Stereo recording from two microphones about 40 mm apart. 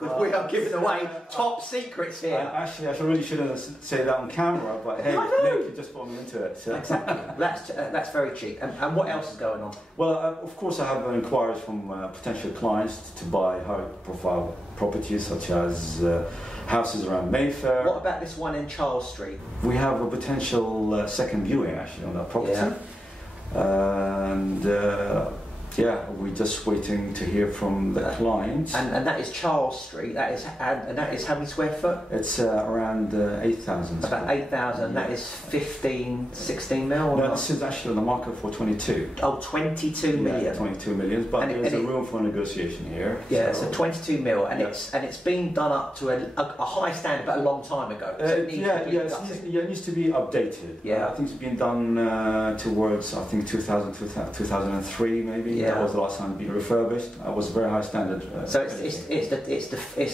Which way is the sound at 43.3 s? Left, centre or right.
Left.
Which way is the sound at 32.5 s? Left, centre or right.
Left.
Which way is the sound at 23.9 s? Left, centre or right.
Centre.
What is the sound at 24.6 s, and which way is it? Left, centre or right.
Speech, left.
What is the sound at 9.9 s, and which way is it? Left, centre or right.
Speech, left.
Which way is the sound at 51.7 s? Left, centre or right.
Centre.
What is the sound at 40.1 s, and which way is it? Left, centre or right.
A man's voice, left.